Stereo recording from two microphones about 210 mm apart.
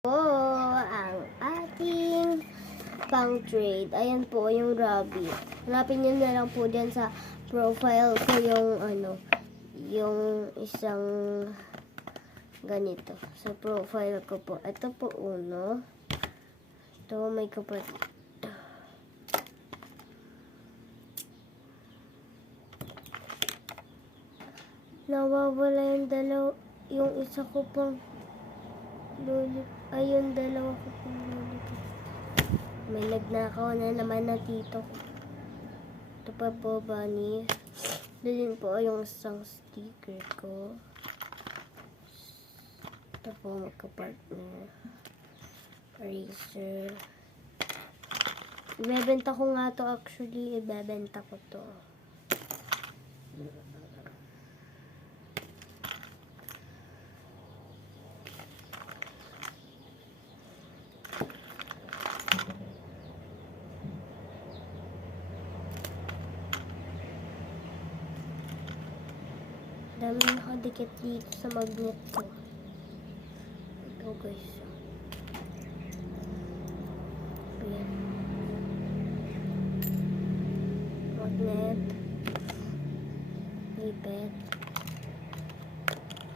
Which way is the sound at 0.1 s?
65° right (ahead or behind).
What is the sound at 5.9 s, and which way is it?
A child's voice, 20° right (ahead or behind).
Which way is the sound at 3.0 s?
20° right (ahead or behind).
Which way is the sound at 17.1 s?
20° right (ahead or behind).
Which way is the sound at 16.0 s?
35° right (ahead or behind).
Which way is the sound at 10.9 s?
5° right (ahead or behind).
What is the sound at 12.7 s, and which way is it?
A child's voice, 20° right (ahead or behind).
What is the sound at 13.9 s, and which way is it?
Speech, 5° right (ahead or behind).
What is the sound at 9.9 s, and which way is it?
A child's voice, 20° right (ahead or behind).